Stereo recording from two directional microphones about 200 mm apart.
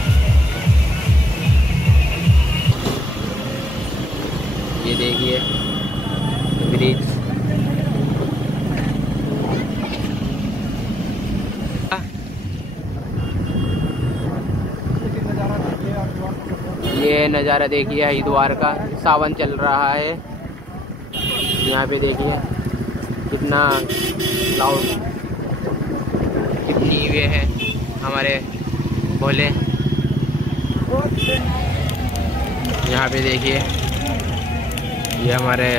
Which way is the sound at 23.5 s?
20° right (ahead or behind).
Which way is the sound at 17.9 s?
25° right (ahead or behind).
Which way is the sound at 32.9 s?
5° right (ahead or behind).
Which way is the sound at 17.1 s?
30° right (ahead or behind).